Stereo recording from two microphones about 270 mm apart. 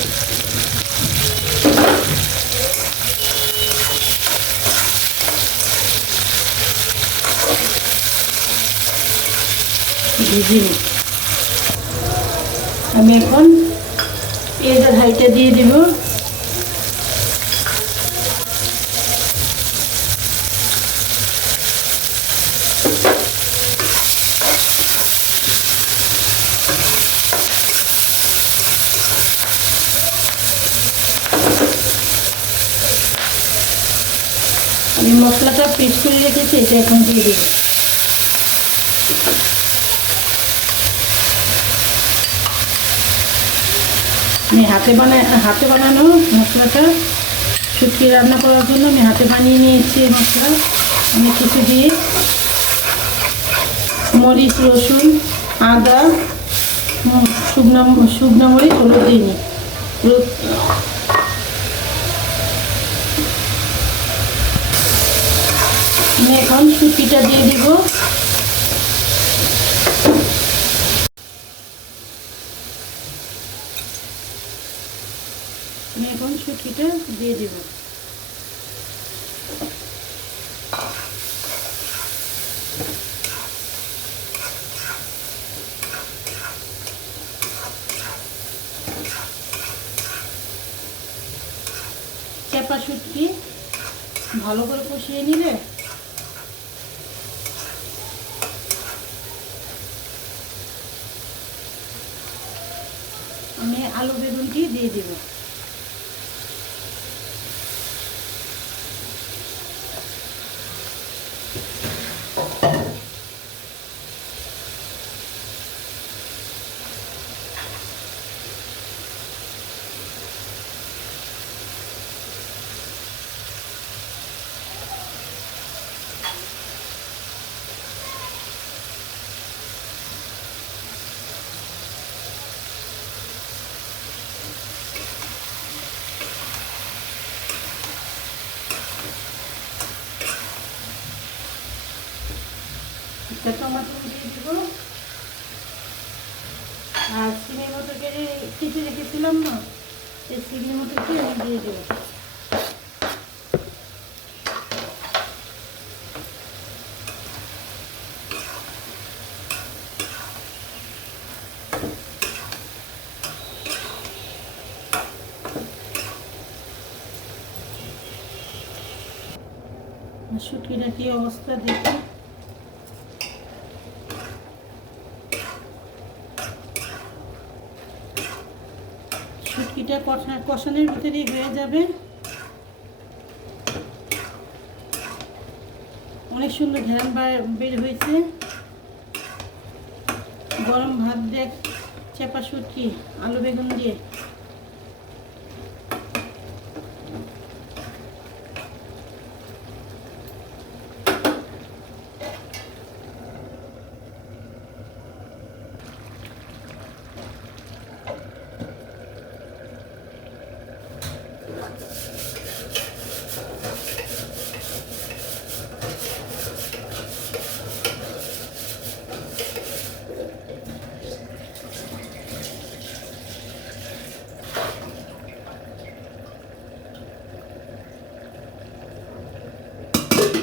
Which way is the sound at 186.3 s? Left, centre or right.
Right.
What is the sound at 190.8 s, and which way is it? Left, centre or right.
Speech, right.